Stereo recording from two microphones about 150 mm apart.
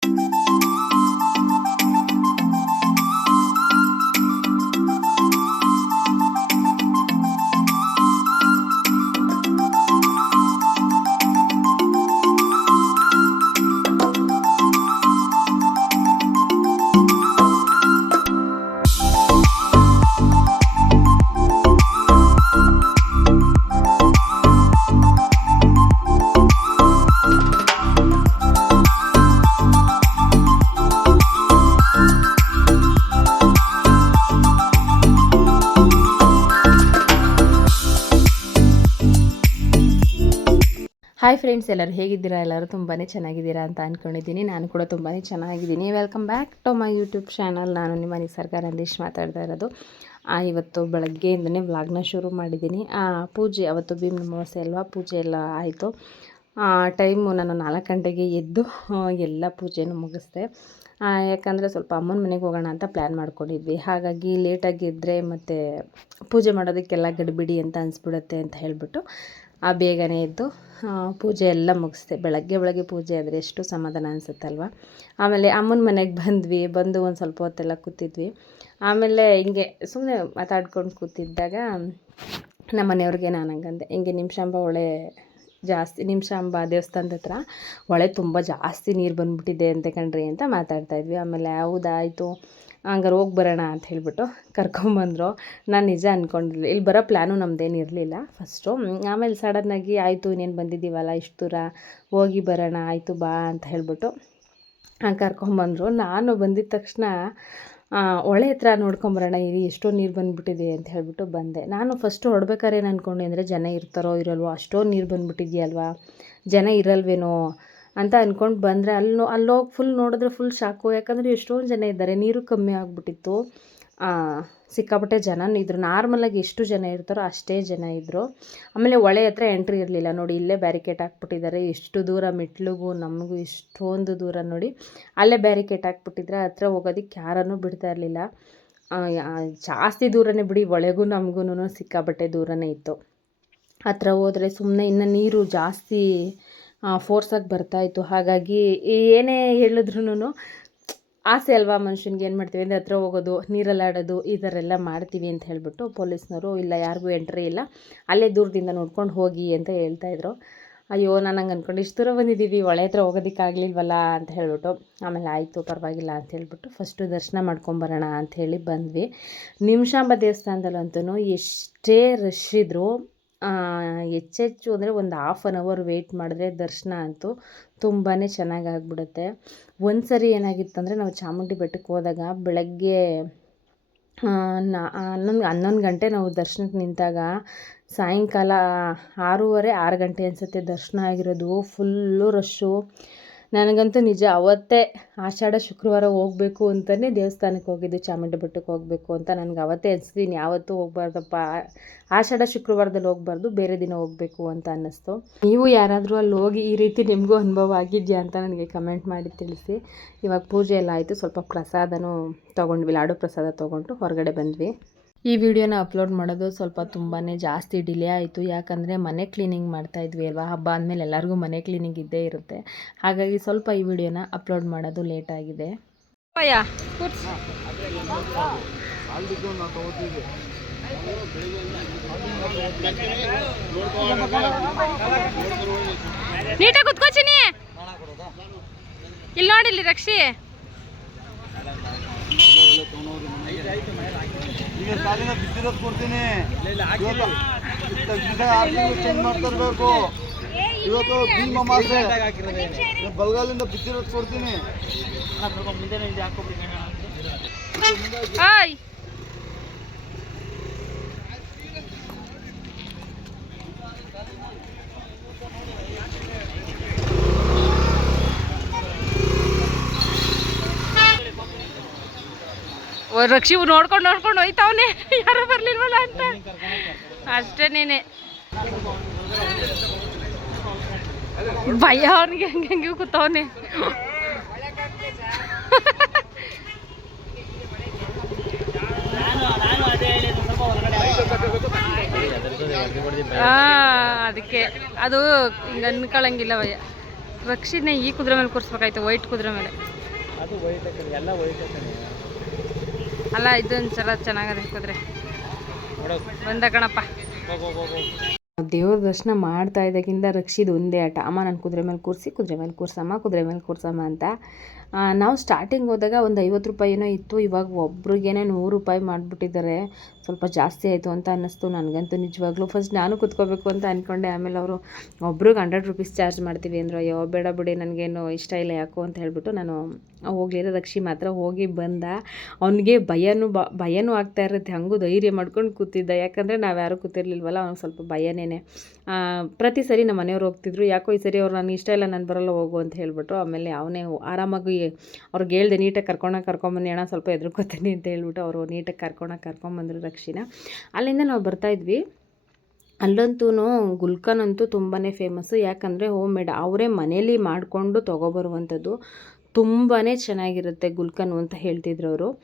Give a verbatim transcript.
Hi friends, ಎಲ್ಲರೂ ಹೇಗಿದ್ದೀರಾ? ಎಲ್ಲರೂ ತುಂಬಾ ಚೆನ್ನಾಗಿದ್ದೀರಾ ಅಂತ ಅಂದ್ಕೊಂಡಿದ್ದೀನಿ. ನಾನು ಕೂಡ ತುಂಬಾ ಚೆನ್ನಾಗಿದ್ದೀನಿ. Welcome back to my YouTube channel. ನಾನು ನಿಮ್ಮ ನಿಸರ್ಗ ನಂದೀಶ್ ಮಾತಾಡ್ತಾ ಇರೋದು. ಇವತ್ತು ಬೆಳಗ್ಗೆಯಿಂದನೇ ವ್ಲಾಗ್ನ ಶುರು ಮಾಡಿದ್ದೀನಿ. ಪೂಜೆ ಅವತ್ತು ಭೀಮ್ ಅಮಾವಾಸ್ಯೆ ಅಲ್ವಾ, ಪೂಜೆ ಎಲ್ಲ ಆಯಿತು. ಟೈಮು ನಾನು ನಾಲ್ಕು ಗಂಟೆಗೆ ಎದ್ದು ಎಲ್ಲ ಪೂಜೆನೂ ಮುಗಿಸ್ದೆ. ಯಾಕಂದರೆ ಸ್ವಲ್ಪ ಅಮ್ಮನ ಮನೆಗೆ ಹೋಗೋಣ ಅಂತ ಪ್ಲ್ಯಾನ್ ಮಾಡ್ಕೊಂಡಿದ್ವಿ. ಹಾಗಾಗಿ ಲೇಟಾಗಿ ಇದ್ದರೆ ಮತ್ತು ಪೂಜೆ ಮಾಡೋದಕ್ಕೆಲ್ಲ ಗಡಿಬಿಡಿ ಅಂತ ಅನಿಸ್ಬಿಡುತ್ತೆ ಅಂತ ಹೇಳಿಬಿಟ್ಟು ಆ ಬೇಗನೆ ಎದ್ದು ಪೂಜೆ ಎಲ್ಲ ಮುಗಿಸ್ದೆ. ಬೆಳಗ್ಗೆ ಬೆಳಗ್ಗೆ ಪೂಜೆ ಆದರೆ ಎಷ್ಟು ಸಮಾಧಾನ ಅನಿಸುತ್ತಲ್ವ. ಆಮೇಲೆ ಅಮ್ಮನ ಮನೆಗೆ ಬಂದ್ವಿ. ಬಂದು ಒಂದು ಸ್ವಲ್ಪ ಹೊತ್ತೆಲ್ಲ ಕೂತಿದ್ವಿ. ಆಮೇಲೆ ಹಿಂಗೆ ಸುಮ್ಮನೆ ಮಾತಾಡ್ಕೊಂಡು ಕೂತಿದ್ದಾಗ ನಮ್ಮ ಮನೆಯವ್ರಿಗೆ ನಾನು ಹಂಗಂದೆ, ಹಿಂಗೆ ನಿಮಿಷಾಂಬ ಹೊಳೆ ಜಾಸ್ತಿ ನಿಮಿಷಾಂಬ ದೇವಸ್ಥಾನದ ಹತ್ರ ಹೊಳೆ ತುಂಬ ಜಾಸ್ತಿ ನೀರು ಬಂದುಬಿಟ್ಟಿದೆ ಅಂತ ಕಣ್ರಿ ಅಂತ ಮಾತಾಡ್ತಾಯಿದ್ವಿ. ಆಮೇಲೆ ಹೌದಾಯಿತು ಹಂಗಾರೆ ಹೋಗಿ ಬರೋಣ ಅಂತ ಹೇಳಿಬಿಟ್ಟು ಕರ್ಕೊಂಬಂದರು. ನಾನು ನಿಜ ಅಂದ್ಕೊಂಡಿರಲಿಲ್ಲ, ಇಲ್ಲಿ ಬರೋ ಪ್ಲ್ಯಾನು ನಮ್ಮದೇನು ಇರಲಿಲ್ಲ ಫಸ್ಟು. ಆಮೇಲೆ ಸಡನ್ನಾಗಿ ಆಯಿತು ಇನ್ನೇನು ಬಂದಿದ್ದೀವಲ್ಲ ಇಷ್ಟು ದೂರ ಹೋಗಿ ಬರೋಣ ಆಯಿತು ಬಾ ಅಂತ ಹೇಳಿಬಿಟ್ಟು ಕರ್ಕೊಂಬಂದರು. ನಾನು ಬಂದಿದ್ದ ತಕ್ಷಣ ಹೊಳೆ ಹತ್ರ ನೋಡ್ಕೊಂಬರೋಣ ಇರಿ ಎಷ್ಟೋ ನೀರು ಬಂದುಬಿಟ್ಟಿದೆ ಅಂತ ಹೇಳಿಬಿಟ್ಟು ಬಂದೆ. ನಾನು ಫಸ್ಟು ಹೊಡ್ಬೇಕಾದ್ರೆ ಏನು ಅಂದ್ಕೊಂಡೆ ಅಂದರೆ ಜನ ಇರ್ತಾರೋ ಇರಲ್ವೋ, ಅಷ್ಟೊಂದು ನೀರು ಬಂದುಬಿಟ್ಟಿದೆಯಲ್ವಾ, ಜನ ಇರಲ್ವೇನೋ ಅಂತ ಅಂದ್ಕೊಂಡು ಬಂದರೆ ಅಲ್ಲಿ ಅಲ್ಲೋಗಿ ಫುಲ್ ನೋಡಿದ್ರೆ ಫುಲ್ ಶಾಕು. ಯಾಕಂದರೆ ಎಷ್ಟೊಂದು ಜನ ಇದ್ದಾರೆ, ನೀರು ಕಮ್ಮಿ ಆಗಿಬಿಟ್ಟಿತ್ತು, ಸಿಕ್ಕಾಪಟ್ಟೆ ಜನ ಇದ್ದರು. ನಾರ್ಮಲಾಗಿ ಎಷ್ಟು ಜನ ಇರ್ತಾರೋ ಅಷ್ಟೇ ಜನ ಇದ್ದರು. ಆಮೇಲೆ ಹೊಳೆ ಹತ್ರ ಎಂಟ್ರಿ ಇರಲಿಲ್ಲ ನೋಡಿ, ಇಲ್ಲೇ ಬ್ಯಾರಿಕೇಡ್ ಹಾಕ್ಬಿಟ್ಟಿದ್ದಾರೆ. ಎಷ್ಟು ದೂರ ಮೆಟ್ಲಿಗೂ ನಮಗೂ ಇಷ್ಟೊಂದು ದೂರ ನೋಡಿ, ಅಲ್ಲೇ ಬ್ಯಾರಿಕೇಡ್ ಹಾಕ್ಬಿಟ್ಟಿದ್ರೆ ಹತ್ರ ಹೋಗೋದಕ್ಕೆ ಯಾರನ್ನೂ ಬಿಡ್ತಾ ಇರಲಿಲ್ಲ. ಜಾಸ್ತಿ ದೂರನೇ ಬಿಡಿ, ಹೊಳೆಗೂ ನಮಗೂ ಸಿಕ್ಕಾಪಟ್ಟೆ ದೂರನೇ ಇತ್ತು. ಹತ್ರ ಹೋದರೆ ಸುಮ್ಮನೆ ಇನ್ನು ನೀರು ಜಾಸ್ತಿ ಫೋರ್ಸಾಗಿ ಬರ್ತಾಯಿತ್ತು. ಹಾಗಾಗಿ ಏನೇ ಹೇಳಿದ್ರೂ ಆಸೆ ಅಲ್ವಾ ಮನುಷ್ಯನಿಗೆ, ಏನು ಮಾಡ್ತೀವಿ ಅಂದರೆ ಹತ್ರ ಹೋಗೋದು, ನೀರಲ್ಲಿ ಆಡೋದು, ಈ ಥರ ಎಲ್ಲ ಮಾಡ್ತೀವಿ ಅಂತ ಹೇಳಿಬಿಟ್ಟು ಪೊಲೀಸ್ನವರು ಇಲ್ಲ ಯಾರಿಗೂ ಎಂಟ್ರಿ ಇಲ್ಲ, ಅಲ್ಲೇ ದೂರದಿಂದ ನೋಡ್ಕೊಂಡು ಹೋಗಿ ಅಂತ ಹೇಳ್ತಾಯಿದ್ರು. ಅಯ್ಯೋ ನಾನು ಹಂಗೆ ಅಂದ್ಕೊಂಡು ಇಷ್ಟು ದೂರ ಬಂದಿದ್ದೀವಿ ಹೊಳೆ ಹತ್ರ ಹೋಗೋದಕ್ಕಾಗಲಿಲ್ವಲ್ಲ ಅಂತ ಹೇಳಿಬಿಟ್ಟು ಆಮೇಲೆ ಆಯಿತು ಪರವಾಗಿಲ್ಲ ಅಂತ ಹೇಳಿಬಿಟ್ಟು ಫಸ್ಟು ದರ್ಶನ ಮಾಡ್ಕೊಂಬರೋಣ ಅಂಥೇಳಿ ಬಂದ್ವಿ. ನಿಮಿಷಾಂಬ ದೇವಸ್ಥಾನದಲ್ಲಂತೂ ಎಷ್ಟೇ ರಶ್ ಇದ್ದರೂ ಹೆಚ್ಚೆಚ್ಚು ಅಂದರೆ ಒಂದು ಹಾಫ್ ಆನ್ ಅವರ್ ವೆಯ್ಟ್ ಮಾಡಿದ್ರೆ ದರ್ಶನ ಅಂತೂ ತುಂಬಾ ಚೆನ್ನಾಗಿ ಆಗಿಬಿಡುತ್ತೆ. ಒಂದು ಸರಿ ಏನಾಗಿತ್ತಂದರೆ ನಾವು ಚಾಮುಂಡಿ ಬೆಟ್ಟಕ್ಕೆ ಹೋದಾಗ ಬೆಳಗ್ಗೆ ನಾ ಹನ್ನೊಂದು ಹನ್ನೊಂದು ಗಂಟೆ ನಾವು ದರ್ಶನಕ್ಕೆ ನಿಂತಾಗ ಸಾಯಂಕಾಲ ಆರೂವರೆ ಆರು ಗಂಟೆ ಅನಿಸುತ್ತೆ ದರ್ಶನ ಆಗಿರೋದು. Full rush. ನನಗಂತೂ ನಿಜ ಅವತ್ತೇ ಆಷಾಢ ಶುಕ್ರವಾರ ಹೋಗಬೇಕು ಅಂತಲೇ ದೇವಸ್ಥಾನಕ್ಕೆ ಹೋಗಿದ್ದು, ಚಾಮುಂಡಿ ಬೆಟ್ಟಕ್ಕೆ ಹೋಗಬೇಕು ಅಂತ ನನಗೆ ಅವತ್ತೇ ಅನಿಸ್ತೀನಿ. ಯಾವತ್ತೂ ಹೋಗ್ಬಾರ್ದಪ್ಪ, ಆಷಾಢ ಶುಕ್ರವಾರದಲ್ಲಿ ಹೋಗ್ಬಾರ್ದು, ಬೇರೆ ದಿನ ಹೋಗಬೇಕು ಅಂತ ಅನ್ನಿಸ್ತು. ನೀವು ಯಾರಾದರೂ ಅಲ್ಲಿ ಹೋಗಿ ಈ ರೀತಿ ನಿಮಗೂ ಅನುಭವ ಆಗಿದೆಯಾ ಅಂತ ನನಗೆ ಕಮೆಂಟ್ ಮಾಡಿ ತಿಳಿಸಿ. ಇವಾಗ ಪೂಜೆ ಎಲ್ಲ ಆಯಿತು, ಸ್ವಲ್ಪ ಪ್ರಸಾದನೂ ತೊಗೊಂಡ್ವಿ, ಲಾಡು ಪ್ರಸಾದ ತೊಗೊಂಡು ಹೊರಗಡೆ ಬಂದ್ವಿ. ಈ ವಿಡಿಯೋನ ಅಪ್ಲೋಡ್ ಮಾಡೋದು ಸ್ವಲ್ಪ ತುಂಬಾ ಜಾಸ್ತಿ ಡಿಲೇ ಆಯಿತು, ಯಾಕಂದರೆ ಮನೆ ಕ್ಲೀನಿಂಗ್ ಮಾಡ್ತಾಯಿದ್ವಿ ಅಲ್ವಾ. ಹಬ್ಬ ಅಂದಮೇಲೆ ಎಲ್ಲರಿಗೂ ಮನೆ ಕ್ಲೀನಿಂಗ್ ಇದ್ದೇ ಇರುತ್ತೆ, ಹಾಗಾಗಿ ಸ್ವಲ್ಪ ಈ ವಿಡಿಯೋನ ಅಪ್ಲೋಡ್ ಮಾಡೋದು ಲೇಟ್ ಆಗಿದೆ. ನೀಟಾಗಿ ಕುತ್ಕೋಚಿನಿ ಇಲ್ಲಿ ನೋಡಿಲ್ಲಿ ರಕ್ಷಿ. ಈಗ ಸಾಲಿನ ಬಿದ್ದಿರೋದು ಕೊಡ್ತೀನಿ, ಚೇಂಜ್ ಮಾಡ್ತಿರ್ಬೇಕು. ಇವತ್ತು ಭೀಮ ಮಾಸೆ ಬಲಗಾಲಿಂದ ಬಿದ್ದಿರೋದು ಕೊಡ್ತೀನಿ. ರಕ್ಷಿ ನೋಡ್ಕೊಂಡು ನೋಡ್ಕೊಂಡು ಹೋಯ್ತಾವನೆ, ಯಾರು ಬರ್ಲಿಲ್ವಲ್ಲ ಅಂತ ಅಷ್ಟೇ. ನೀನೆ ಭಯ ಅವ್ನಿಗೆ ಹಂಗೆ ಹಂಗೆ ಕೂತವನೆ. ಅದಕ್ಕೆ ಅದು ಹಿಂಗ ಅನ್ಕೊಳಂಗಿಲ್ಲ ಭಯ. ರಕ್ಷಿನೇ ಈ ಕುದುರೆ ಮೇಲೆ ಕೂರಿಸ್ಬೇಕಾಯ್ತು, ವೈಟ್ ಕುದುರೆ ಮೇಲೆ. ಅಲ್ಲ ಇದೊಂದು ಸಲ ಚೆನ್ನಾಗದೆ ಕುದುರೆ. ಬಂದ ಕಣಪ್ಪ. ದೇವ್ರ ದರ್ಶನ ಮಾಡ್ತಾ ಇದ್ದಾಗಿಂದ ರಕ್ಷಿದು ಒಂದೇ ಆಟ, ಅಮ್ಮ ನಾನು ಕುದುರೆ ಮೇಲೆ ಕೂರಿಸಿ ಕುದುರೆ ಮೇಲೆ ಕೂರ್ಸಮ್ಮ ಕುದುರೆ ಮೇಲೆ ಕೂರ್ಸಮ್ಮ ಅಂತ. ನಾವು ಸ್ಟಾರ್ಟಿಂಗ್ ಹೋದಾಗ ಒಂದು ಐವತ್ತು ರೂಪಾಯಿನೋ ಇತ್ತು, ಇವಾಗ ಒಬ್ರಿಗೇನೆ ನೂರು ರೂಪಾಯಿ ಮಾಡಿಬಿಟ್ಟಿದ್ದಾರೆ. ಸ್ವಲ್ಪ ಜಾಸ್ತಿ ಆಯಿತು ಅಂತ ಅನ್ನಿಸ್ತು ನನಗಂತೂ ನಿಜವಾಗ್ಲೂ. ಫಸ್ಟ್ ನಾನು ಕೂತ್ಕೋಬೇಕು ಅಂತ ಅಂದ್ಕೊಂಡೆ, ಆಮೇಲೆ ಅವರು ಒಬ್ರಿಗೆ ಹಂಡ್ರೆಡ್ ರುಪೀಸ್ ಚಾರ್ಜ್ ಮಾಡ್ತೀವಿ ಅಂದರು. ಅಯ್ಯೋ ಬೇಡ ಬಿಡಿ, ನನಗೇನು ಇಷ್ಟ ಇಲ್ಲ ಯಾಕೋ ಅಂತ ಹೇಳ್ಬಿಟ್ಟು ನಾನು ಹೋಗಲಿಲ್ಲ. ರಕ್ಷಿ ಮಾತ್ರ ಹೋಗಿ ಬಂದ. ಅವನಿಗೆ ಭಯನೂ ಬ ಭಯನೂ ಆಗ್ತಾ ಇರುತ್ತೆ, ಹಂಗೂ ಧೈರ್ಯ ಮಾಡ್ಕೊಂಡು ಕೂತಿದ್ದ, ಯಾಕಂದರೆ ನಾವು ಯಾರೂ ಕೂತಿರ್ಲಿಲ್ವಲ್ಲ, ಅವ್ನಿಗೆ ಸ್ವಲ್ಪ ಭಯನೇ. ಪ್ರತಿ ಸರಿ ನಮ್ಮ ಮನೆಯವ್ರು ಹೋಗ್ತಿದ್ರು, ಯಾಕೋ ಈ ಸರಿ ಅವ್ರು ನನಗೆ ಇಷ್ಟ ಇಲ್ಲ, ನಾನು ಬರೋಲ್ಲ ಹೋಗು ಅಂತ ಹೇಳ್ಬಿಟ್ಟು. ಆಮೇಲೆ ಅವನೇ ಆರಾಮಾಗಿ ಅವ್ರಿಗೆ ಹೇಳ್ದೆ ನೀಟಾಗಿ ಕರ್ಕೊಂಡೋಗಿ ಕರ್ಕೊಂಬನ್ನಿ ಅಣ್ಣ, ಸ್ವಲ್ಪ ಎದ್ರುಕೋತೀನಿ ಅಂತ ಹೇಳ್ಬಿಟ್ಟು ಅವರು ನೀಟಾಗಿ ಕರ್ಕೊಂಡೋಗಿ ಕರ್ಕೊಂಬಂದರು ರಕ್ಷಿನ. ಅಲ್ಲಿಂದ ನಾವು ಬರ್ತಾಯಿದ್ವಿ. ಅಲ್ಲಂತೂ ಗುಲ್ಕನಂತೂ ತುಂಬಾ ಫೇಮಸ್ಸು, ಯಾಕಂದರೆ ಹೋಮ್ ಮೇಡ್ ಅವರೇ ಮನೇಲಿ ಮಾಡಿಕೊಂಡು ತೊಗೊಬರುವಂಥದ್ದು. ತುಂಬಾ ಚೆನ್ನಾಗಿರುತ್ತೆ ಗುಲ್ಕನು ಅಂತ ಹೇಳ್ತಿದ್ರು ಅವರು.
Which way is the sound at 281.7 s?
25° right (ahead or behind).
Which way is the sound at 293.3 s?
15° right (ahead or behind).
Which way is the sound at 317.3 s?
20° left (ahead or behind).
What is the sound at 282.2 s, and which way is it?
Speech, 5° right (ahead or behind).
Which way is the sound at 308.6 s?
20° left (ahead or behind).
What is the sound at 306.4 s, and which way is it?
Speech, 15° right (ahead or behind).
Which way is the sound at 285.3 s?
25° right (ahead or behind).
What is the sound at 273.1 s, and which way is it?
Speech, 20° right (ahead or behind).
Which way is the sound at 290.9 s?
90° right.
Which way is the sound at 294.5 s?
15° right (ahead or behind).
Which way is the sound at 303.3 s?
20° right (ahead or behind).